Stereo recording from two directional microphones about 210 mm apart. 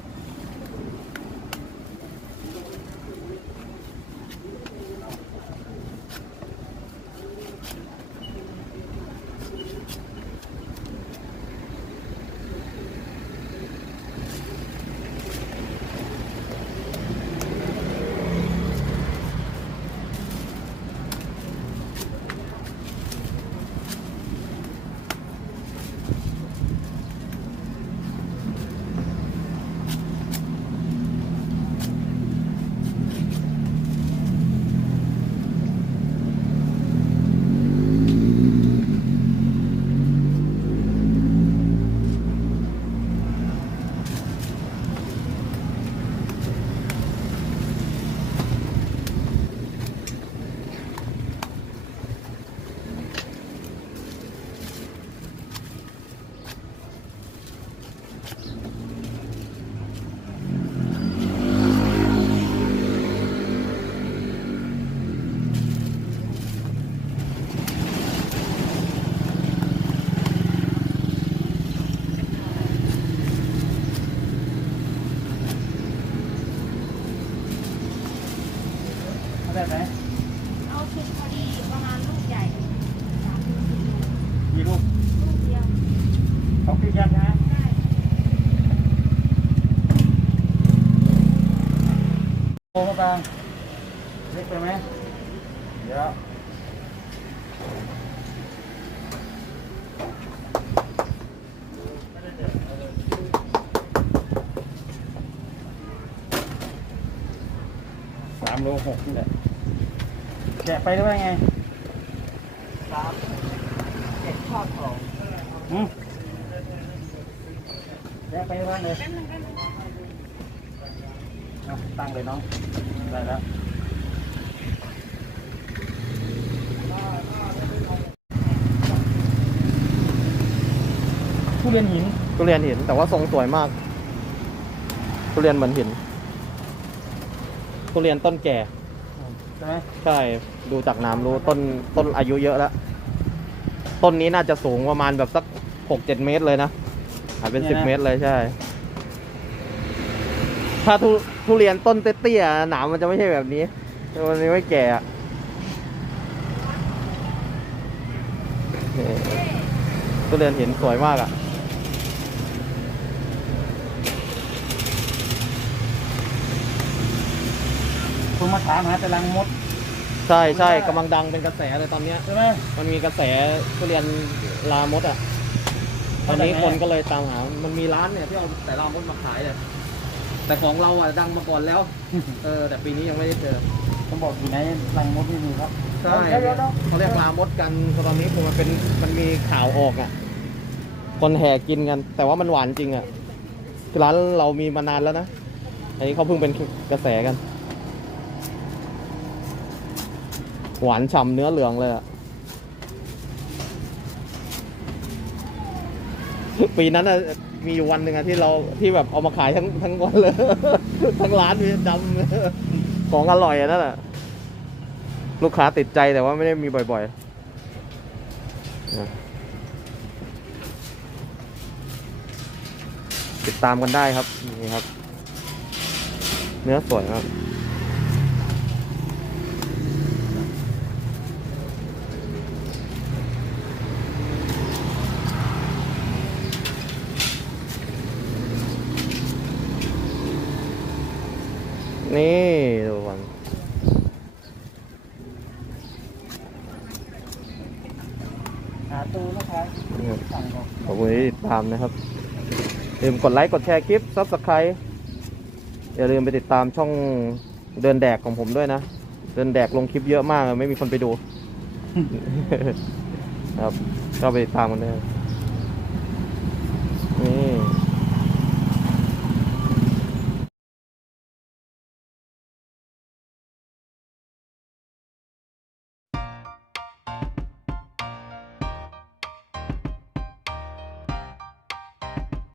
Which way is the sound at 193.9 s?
25° left (ahead or behind).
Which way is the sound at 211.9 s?
40° left (ahead or behind).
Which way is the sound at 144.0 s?
Centre (ahead or behind).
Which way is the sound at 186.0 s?
60° left (ahead or behind).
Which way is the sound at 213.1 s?
15° left (ahead or behind).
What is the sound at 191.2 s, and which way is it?
Speech, 25° left (ahead or behind).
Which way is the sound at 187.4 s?
50° left (ahead or behind).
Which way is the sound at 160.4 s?
Centre (ahead or behind).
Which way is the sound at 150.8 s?
Centre (ahead or behind).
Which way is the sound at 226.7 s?
10° left (ahead or behind).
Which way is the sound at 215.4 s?
Centre (ahead or behind).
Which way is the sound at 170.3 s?
Centre (ahead or behind).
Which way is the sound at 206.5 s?
30° left (ahead or behind).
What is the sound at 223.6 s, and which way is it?
Speech, 10° right (ahead or behind).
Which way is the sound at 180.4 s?
60° left (ahead or behind).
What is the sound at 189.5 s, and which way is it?
Speech, 40° left (ahead or behind).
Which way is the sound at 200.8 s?
25° left (ahead or behind).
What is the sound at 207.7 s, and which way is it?
Speech, 45° left (ahead or behind).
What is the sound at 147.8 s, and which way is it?
Speech, centre (ahead or behind).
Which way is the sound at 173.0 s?
30° left (ahead or behind).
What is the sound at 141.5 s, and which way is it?
Speech, 5° right (ahead or behind).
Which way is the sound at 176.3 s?
30° left (ahead or behind).